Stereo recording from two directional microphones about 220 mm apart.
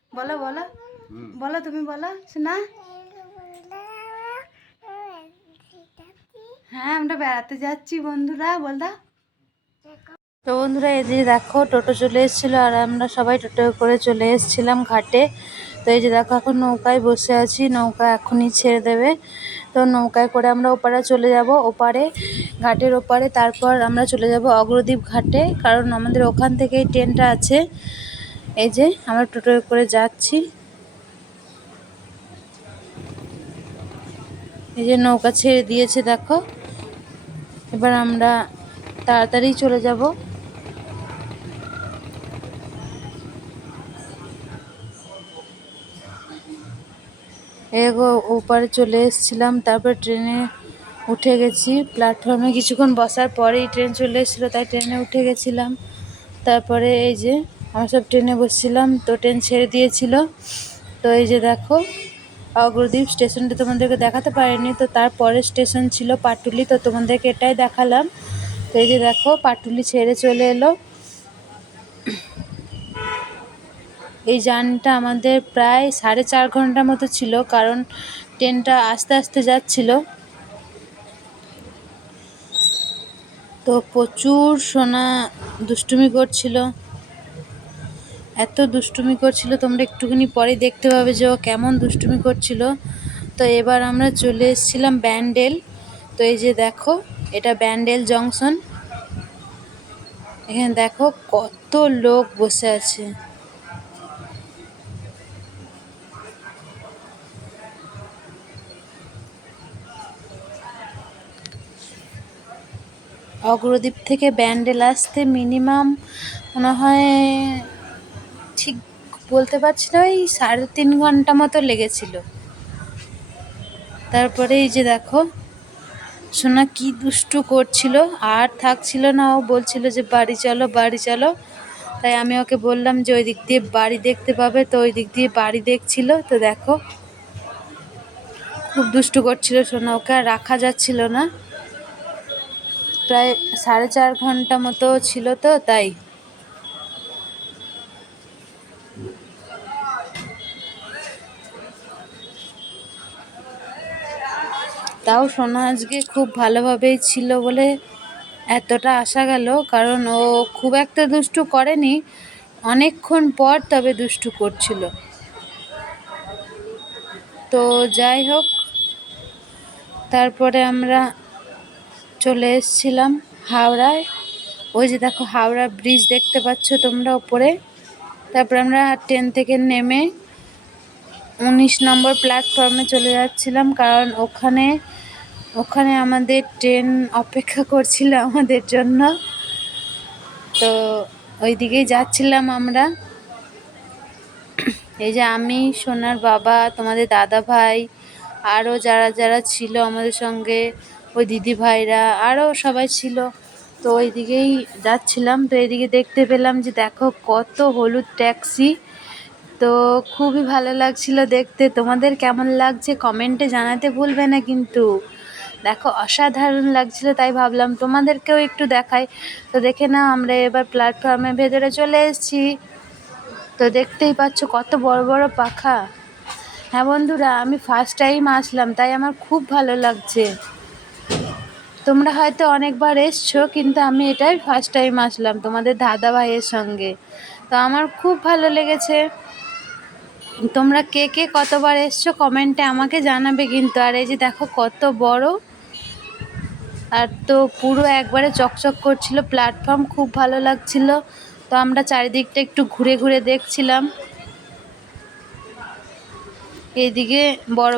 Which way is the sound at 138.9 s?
Centre (ahead or behind).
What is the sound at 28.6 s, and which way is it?
Speech, 5° right (ahead or behind).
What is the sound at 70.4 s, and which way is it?
Speech, centre (ahead or behind).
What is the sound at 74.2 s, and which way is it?
Speech, 5° right (ahead or behind).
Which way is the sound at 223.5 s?
Centre (ahead or behind).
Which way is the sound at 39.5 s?
20° left (ahead or behind).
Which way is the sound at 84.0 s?
Centre (ahead or behind).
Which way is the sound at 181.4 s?
5° left (ahead or behind).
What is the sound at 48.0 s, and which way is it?
A woman's voice, 10° right (ahead or behind).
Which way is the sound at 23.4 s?
Centre (ahead or behind).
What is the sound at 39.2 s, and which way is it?
Speech, centre (ahead or behind).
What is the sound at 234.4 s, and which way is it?
A woman's voice, 5° left (ahead or behind).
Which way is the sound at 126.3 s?
Centre (ahead or behind).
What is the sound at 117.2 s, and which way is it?
Music, centre (ahead or behind).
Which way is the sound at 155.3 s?
5° left (ahead or behind).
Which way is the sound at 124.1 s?
Centre (ahead or behind).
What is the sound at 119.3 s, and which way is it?
Speech, 5° left (ahead or behind).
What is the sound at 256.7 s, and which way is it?
A woman's voice, centre (ahead or behind).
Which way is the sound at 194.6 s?
5° left (ahead or behind).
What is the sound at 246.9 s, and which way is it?
A woman's voice, centre (ahead or behind).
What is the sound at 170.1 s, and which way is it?
Speech, 5° right (ahead or behind).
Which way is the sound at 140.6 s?
Centre (ahead or behind).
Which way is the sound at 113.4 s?
Centre (ahead or behind).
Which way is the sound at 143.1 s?
5° right (ahead or behind).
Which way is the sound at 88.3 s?
10° right (ahead or behind).